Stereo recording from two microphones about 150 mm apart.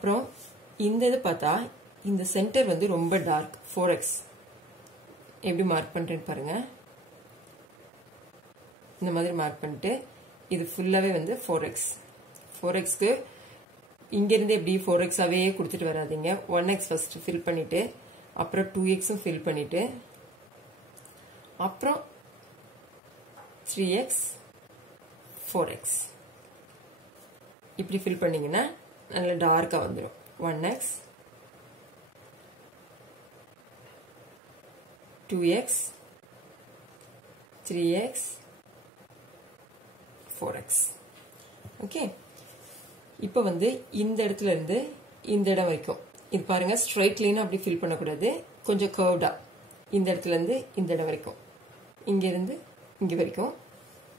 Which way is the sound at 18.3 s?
50° right (ahead or behind).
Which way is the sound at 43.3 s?
40° right (ahead or behind).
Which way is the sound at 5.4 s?
50° right (ahead or behind).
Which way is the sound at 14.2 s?
50° right (ahead or behind).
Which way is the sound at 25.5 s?
55° right (ahead or behind).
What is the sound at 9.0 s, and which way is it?
Speech, 50° right (ahead or behind).